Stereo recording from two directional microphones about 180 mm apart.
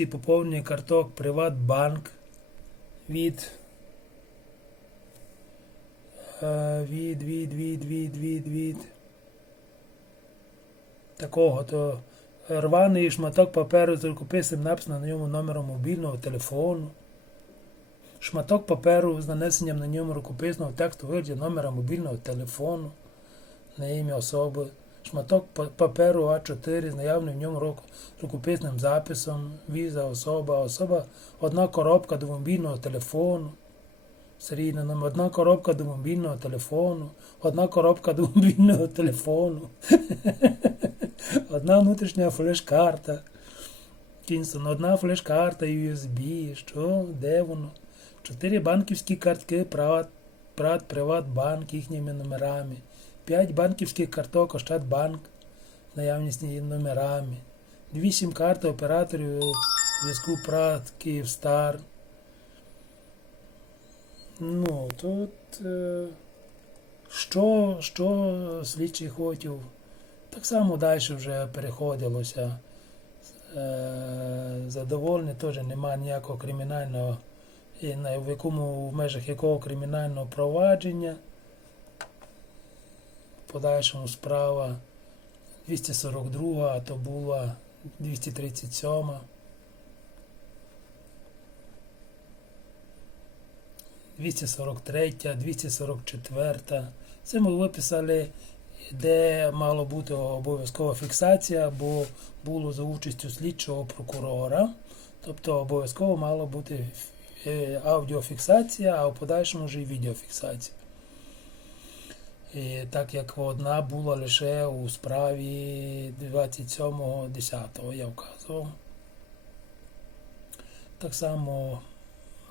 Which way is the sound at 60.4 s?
20° left (ahead or behind).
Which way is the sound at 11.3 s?
15° left (ahead or behind).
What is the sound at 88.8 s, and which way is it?
Speech, 20° left (ahead or behind).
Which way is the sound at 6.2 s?
15° left (ahead or behind).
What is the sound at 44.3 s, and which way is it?
Speech, 20° left (ahead or behind).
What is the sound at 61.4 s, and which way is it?
Speech, 20° left (ahead or behind).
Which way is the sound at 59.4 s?
45° left (ahead or behind).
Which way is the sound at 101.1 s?
25° left (ahead or behind).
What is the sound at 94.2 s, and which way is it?
Speech, 20° left (ahead or behind).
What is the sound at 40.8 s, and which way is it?
Speech, 15° left (ahead or behind).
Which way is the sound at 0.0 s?
20° left (ahead or behind).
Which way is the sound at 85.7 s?
20° left (ahead or behind).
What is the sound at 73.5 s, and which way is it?
Speech, 20° left (ahead or behind).